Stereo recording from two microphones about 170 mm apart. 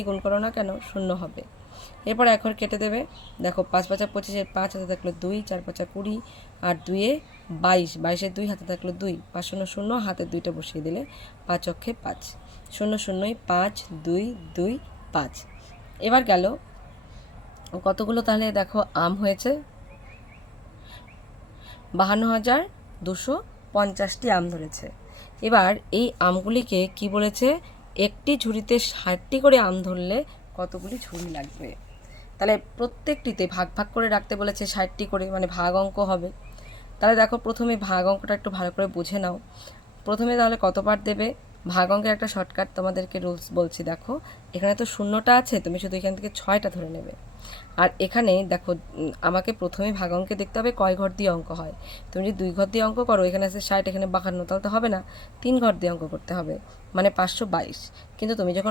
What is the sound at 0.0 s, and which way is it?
Speech, 35° left (ahead or behind).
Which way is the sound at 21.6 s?
30° left (ahead or behind).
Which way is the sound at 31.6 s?
15° left (ahead or behind).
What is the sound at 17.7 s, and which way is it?
Speech, 30° left (ahead or behind).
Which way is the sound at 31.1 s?
25° left (ahead or behind).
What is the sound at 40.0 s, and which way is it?
A woman's voice, 25° left (ahead or behind).